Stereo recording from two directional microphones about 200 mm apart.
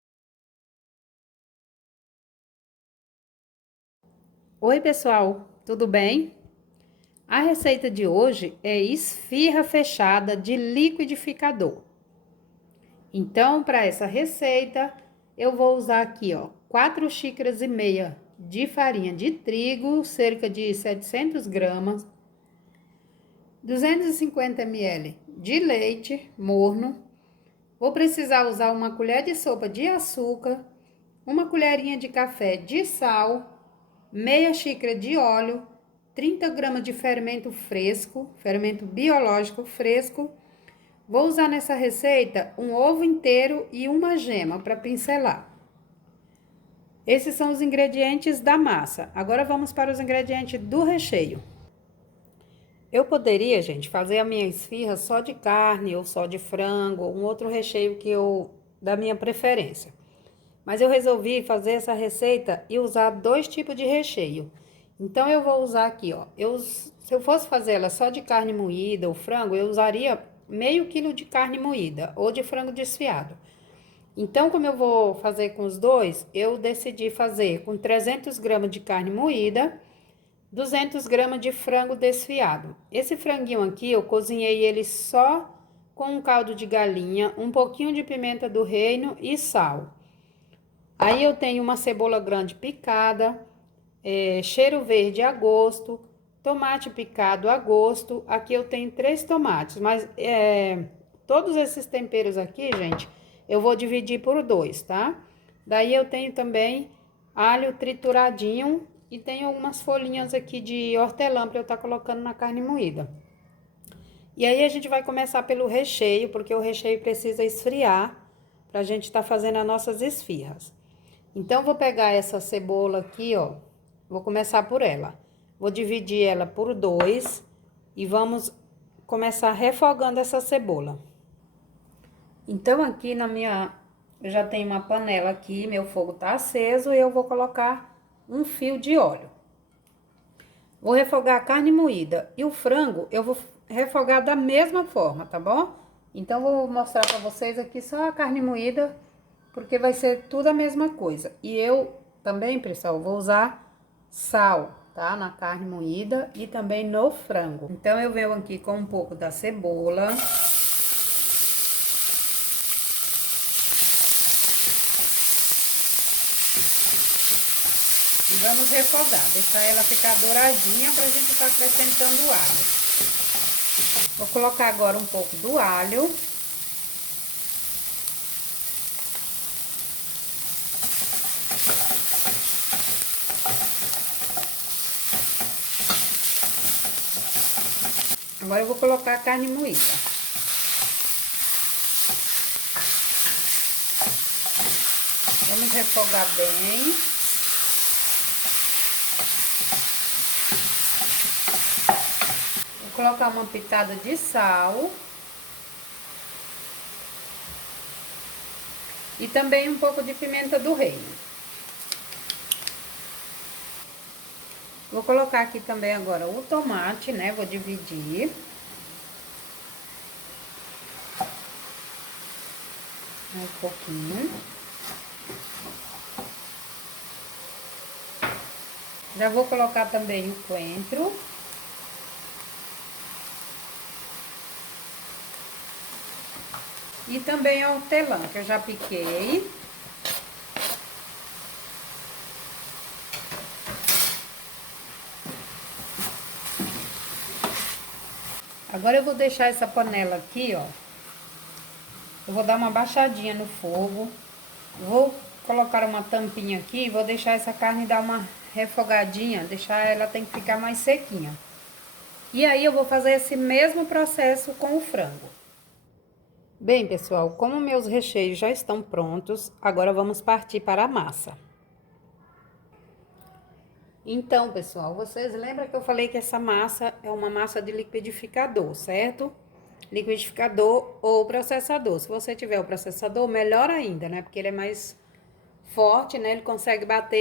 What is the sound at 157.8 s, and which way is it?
Speech, 55° right (ahead or behind).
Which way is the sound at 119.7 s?
35° left (ahead or behind).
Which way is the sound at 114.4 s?
40° left (ahead or behind).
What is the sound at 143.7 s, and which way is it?
Speech, 30° right (ahead or behind).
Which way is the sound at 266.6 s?
35° left (ahead or behind).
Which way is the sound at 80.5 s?
30° left (ahead or behind).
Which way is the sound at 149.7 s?
20° right (ahead or behind).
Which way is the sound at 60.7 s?
40° left (ahead or behind).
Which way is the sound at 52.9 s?
30° left (ahead or behind).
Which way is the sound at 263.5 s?
45° right (ahead or behind).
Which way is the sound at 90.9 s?
35° left (ahead or behind).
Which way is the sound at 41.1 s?
45° left (ahead or behind).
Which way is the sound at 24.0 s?
45° left (ahead or behind).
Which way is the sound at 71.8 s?
40° left (ahead or behind).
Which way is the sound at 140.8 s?
30° right (ahead or behind).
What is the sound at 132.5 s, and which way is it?
A woman's voice, 35° right (ahead or behind).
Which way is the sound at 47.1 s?
45° left (ahead or behind).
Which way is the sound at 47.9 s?
45° left (ahead or behind).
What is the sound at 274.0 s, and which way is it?
Speech, 45° left (ahead or behind).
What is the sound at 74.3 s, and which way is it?
A woman's voice, 45° left (ahead or behind).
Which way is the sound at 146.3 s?
20° right (ahead or behind).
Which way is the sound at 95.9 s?
40° left (ahead or behind).